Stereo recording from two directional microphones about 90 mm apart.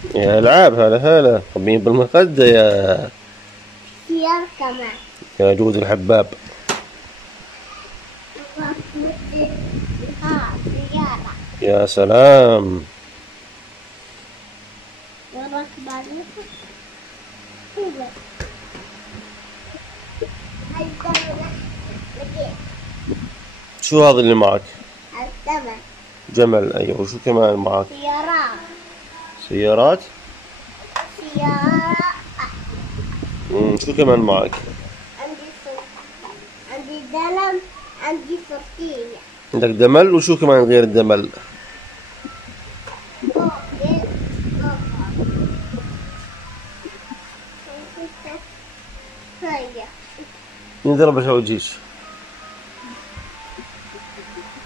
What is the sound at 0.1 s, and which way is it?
A man's voice, 50° right (ahead or behind).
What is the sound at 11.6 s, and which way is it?
A man's voice, 35° right (ahead or behind).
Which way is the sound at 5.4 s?
40° right (ahead or behind).